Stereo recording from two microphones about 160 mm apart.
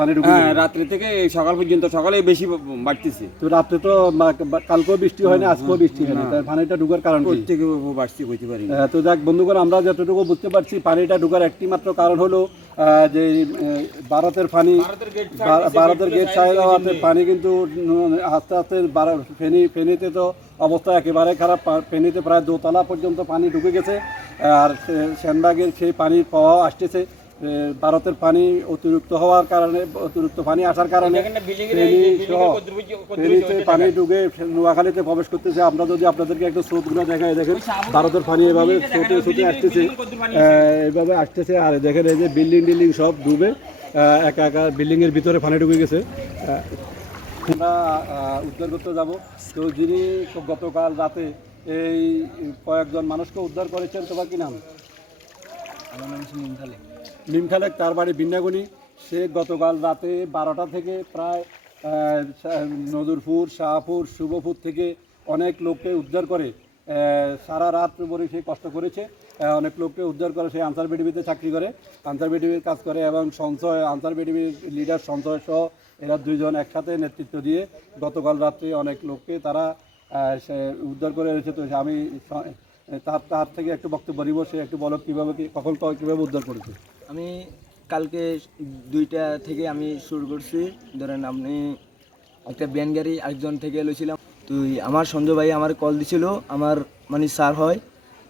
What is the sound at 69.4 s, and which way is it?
Speech, 35° right (ahead or behind).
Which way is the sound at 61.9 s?
35° right (ahead or behind).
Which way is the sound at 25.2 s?
20° right (ahead or behind).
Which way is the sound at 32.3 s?
55° right (ahead or behind).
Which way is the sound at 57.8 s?
65° right (ahead or behind).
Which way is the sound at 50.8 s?
20° right (ahead or behind).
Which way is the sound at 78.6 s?
30° right (ahead or behind).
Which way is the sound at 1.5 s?
60° right (ahead or behind).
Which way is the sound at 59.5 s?
25° right (ahead or behind).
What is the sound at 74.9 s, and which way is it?
Speech, 30° right (ahead or behind).